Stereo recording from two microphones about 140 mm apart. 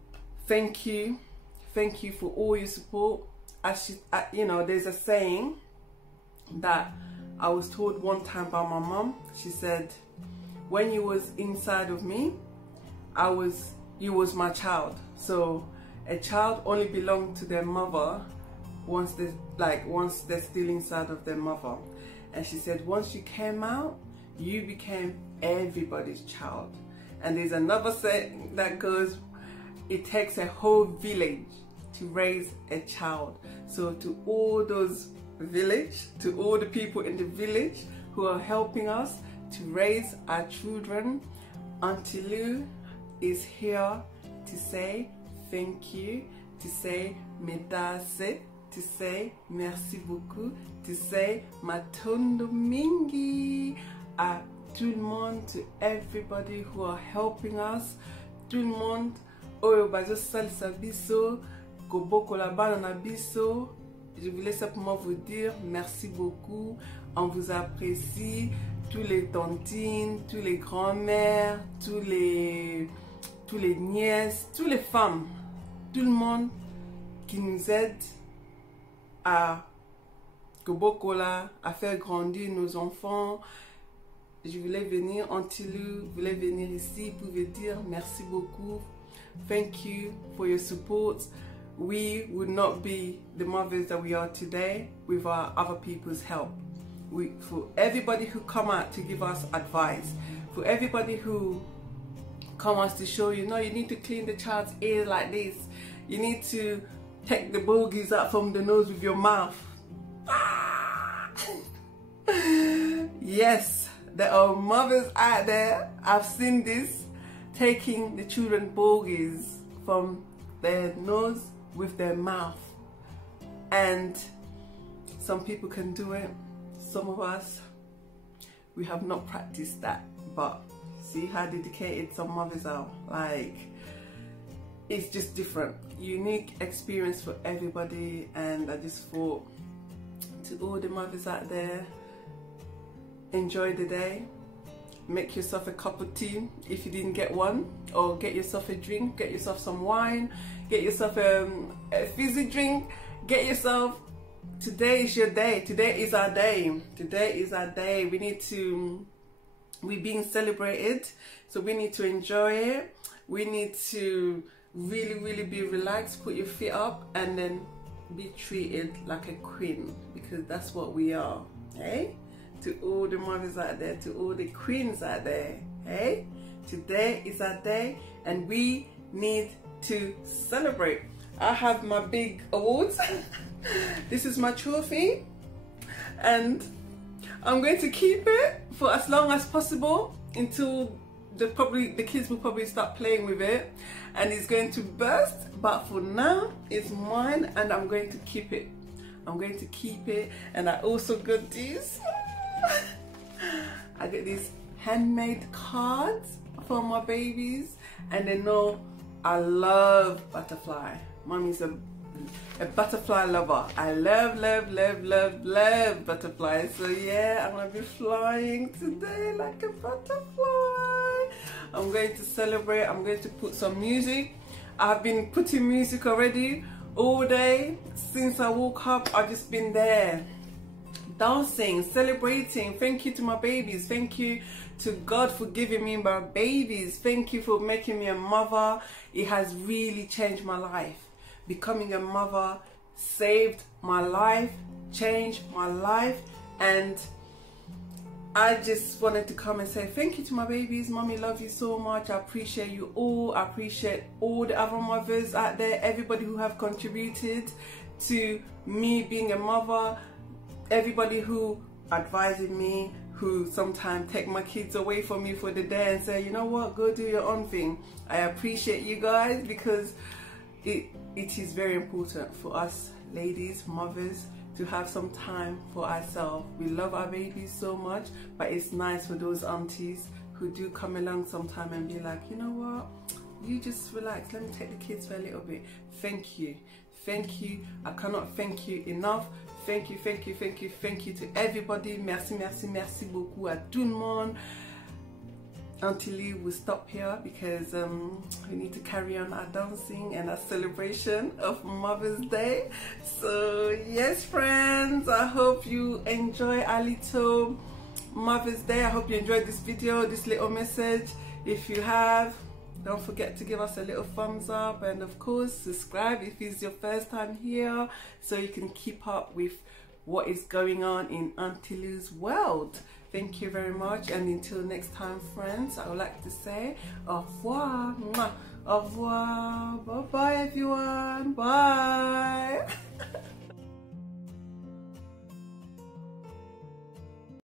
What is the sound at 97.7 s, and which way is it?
Speech, 10° left (ahead or behind).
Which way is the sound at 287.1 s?
10° left (ahead or behind).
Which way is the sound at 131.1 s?
15° left (ahead or behind).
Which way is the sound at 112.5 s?
5° left (ahead or behind).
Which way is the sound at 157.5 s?
15° left (ahead or behind).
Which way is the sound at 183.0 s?
15° left (ahead or behind).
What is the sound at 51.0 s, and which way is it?
Music, 15° left (ahead or behind).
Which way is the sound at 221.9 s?
15° left (ahead or behind).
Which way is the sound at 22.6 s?
15° left (ahead or behind).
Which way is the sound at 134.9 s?
10° left (ahead or behind).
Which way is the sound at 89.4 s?
10° left (ahead or behind).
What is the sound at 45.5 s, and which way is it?
Music, 15° left (ahead or behind).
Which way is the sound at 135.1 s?
15° left (ahead or behind).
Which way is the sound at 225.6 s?
10° left (ahead or behind).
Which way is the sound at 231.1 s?
15° left (ahead or behind).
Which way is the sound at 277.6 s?
15° left (ahead or behind).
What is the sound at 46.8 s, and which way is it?
Music, 15° left (ahead or behind).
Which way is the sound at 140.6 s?
10° left (ahead or behind).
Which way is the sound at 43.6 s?
10° left (ahead or behind).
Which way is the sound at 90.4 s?
10° left (ahead or behind).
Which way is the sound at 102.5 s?
10° left (ahead or behind).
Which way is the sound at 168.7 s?
10° left (ahead or behind).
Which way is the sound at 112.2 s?
10° left (ahead or behind).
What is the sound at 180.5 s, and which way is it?
Speech, 15° left (ahead or behind).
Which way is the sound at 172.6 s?
15° left (ahead or behind).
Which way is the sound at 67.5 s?
10° left (ahead or behind).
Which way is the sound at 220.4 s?
20° left (ahead or behind).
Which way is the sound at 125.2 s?
15° left (ahead or behind).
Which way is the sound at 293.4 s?
10° left (ahead or behind).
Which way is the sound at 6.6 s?
15° left (ahead or behind).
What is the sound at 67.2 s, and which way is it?
Music, 15° left (ahead or behind).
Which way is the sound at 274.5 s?
15° left (ahead or behind).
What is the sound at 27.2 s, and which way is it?
Speech, 15° left (ahead or behind).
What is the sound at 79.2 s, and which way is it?
Speech, 15° left (ahead or behind).